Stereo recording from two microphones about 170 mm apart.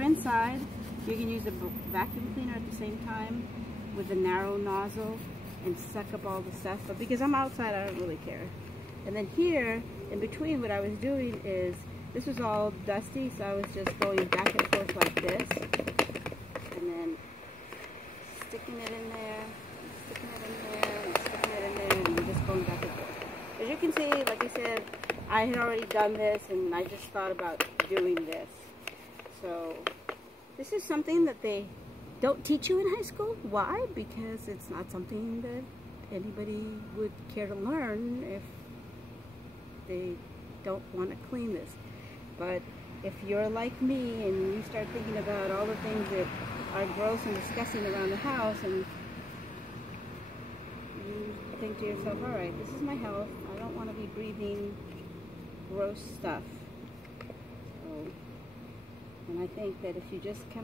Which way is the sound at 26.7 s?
5° right (ahead or behind).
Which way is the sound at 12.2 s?
10° right (ahead or behind).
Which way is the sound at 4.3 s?
10° right (ahead or behind).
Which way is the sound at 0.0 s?
10° right (ahead or behind).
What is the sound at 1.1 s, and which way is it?
Speech, 10° right (ahead or behind).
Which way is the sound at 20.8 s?
10° left (ahead or behind).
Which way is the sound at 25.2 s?
10° right (ahead or behind).